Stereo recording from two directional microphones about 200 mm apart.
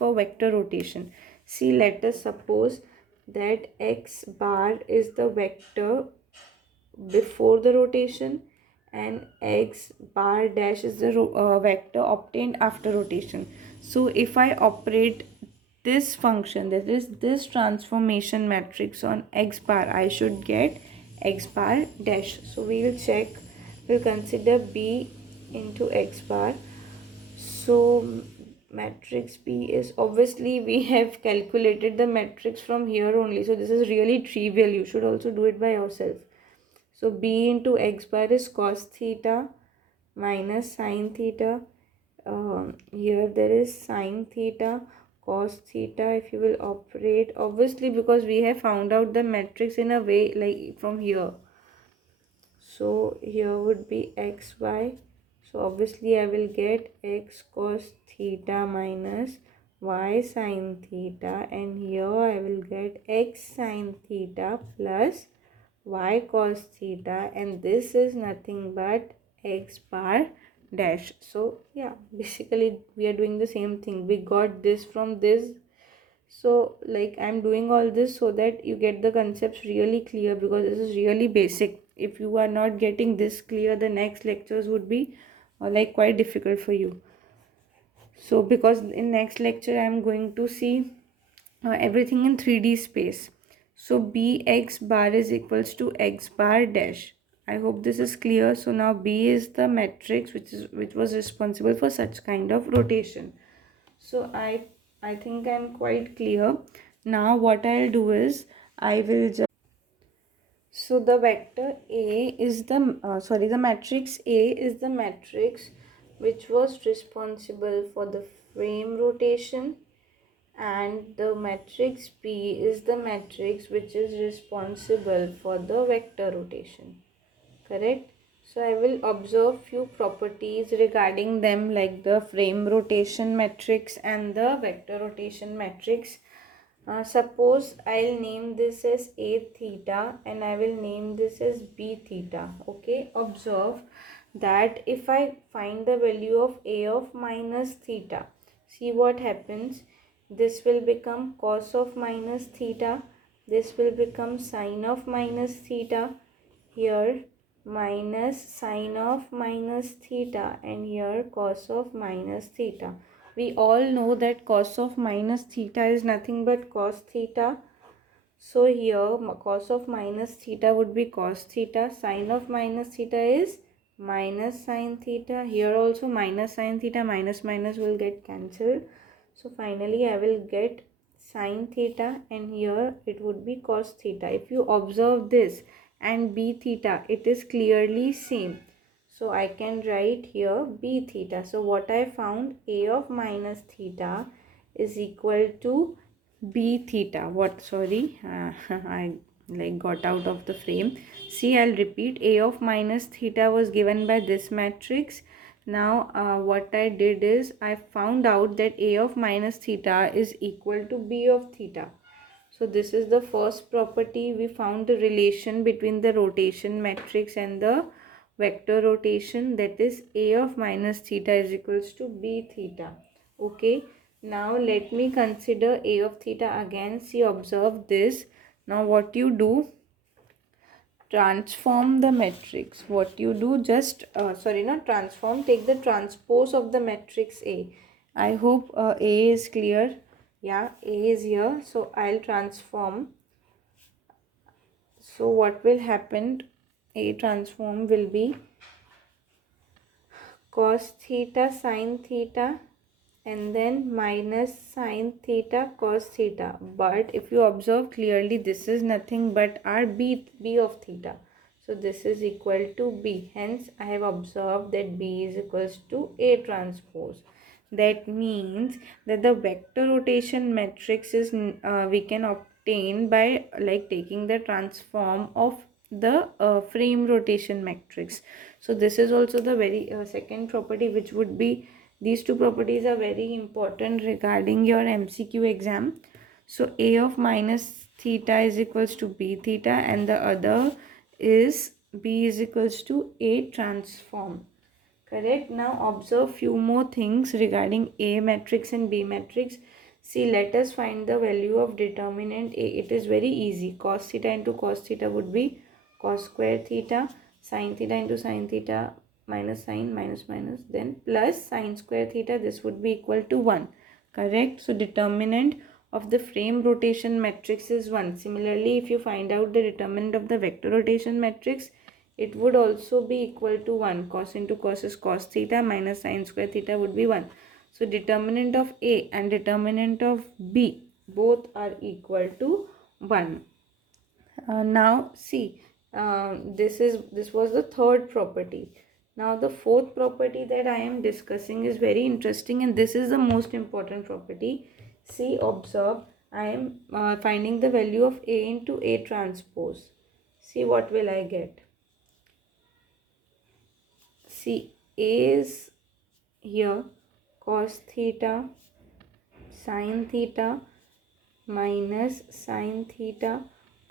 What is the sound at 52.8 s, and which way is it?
Speech, 40° right (ahead or behind).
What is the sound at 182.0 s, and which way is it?
Speech, 45° right (ahead or behind).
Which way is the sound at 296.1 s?
50° right (ahead or behind).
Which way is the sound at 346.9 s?
45° right (ahead or behind).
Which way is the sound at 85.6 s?
25° right (ahead or behind).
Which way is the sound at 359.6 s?
40° right (ahead or behind).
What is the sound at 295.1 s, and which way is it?
Speech, 50° right (ahead or behind).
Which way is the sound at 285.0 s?
25° right (ahead or behind).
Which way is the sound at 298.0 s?
45° right (ahead or behind).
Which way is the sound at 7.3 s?
40° right (ahead or behind).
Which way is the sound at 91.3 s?
45° right (ahead or behind).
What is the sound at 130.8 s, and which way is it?
A woman's voice, 45° right (ahead or behind).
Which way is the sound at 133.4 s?
30° right (ahead or behind).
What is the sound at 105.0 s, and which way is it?
Speech, 50° right (ahead or behind).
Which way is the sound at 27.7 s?
40° right (ahead or behind).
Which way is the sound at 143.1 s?
50° right (ahead or behind).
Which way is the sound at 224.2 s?
45° right (ahead or behind).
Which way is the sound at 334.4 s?
25° right (ahead or behind).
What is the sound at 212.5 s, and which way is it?
Speech, 45° right (ahead or behind).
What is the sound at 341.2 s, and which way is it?
Speech, 50° right (ahead or behind).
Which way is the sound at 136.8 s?
45° right (ahead or behind).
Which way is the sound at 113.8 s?
20° right (ahead or behind).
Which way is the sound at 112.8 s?
20° right (ahead or behind).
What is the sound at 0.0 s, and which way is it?
Speech, 45° right (ahead or behind).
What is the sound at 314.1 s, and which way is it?
Speech, 35° right (ahead or behind).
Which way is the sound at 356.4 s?
50° right (ahead or behind).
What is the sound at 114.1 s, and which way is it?
Speech, 35° right (ahead or behind).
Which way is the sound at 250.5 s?
40° right (ahead or behind).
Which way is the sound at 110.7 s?
45° right (ahead or behind).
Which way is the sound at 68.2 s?
40° right (ahead or behind).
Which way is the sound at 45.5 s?
40° right (ahead or behind).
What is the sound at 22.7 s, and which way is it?
Speech, 40° right (ahead or behind).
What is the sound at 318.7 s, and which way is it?
Speech, 45° right (ahead or behind).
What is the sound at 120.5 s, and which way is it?
Speech, 40° right (ahead or behind).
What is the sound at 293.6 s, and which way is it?
Speech, 45° right (ahead or behind).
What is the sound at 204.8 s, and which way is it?
Speech, 50° right (ahead or behind).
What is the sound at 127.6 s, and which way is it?
Speech, 45° right (ahead or behind).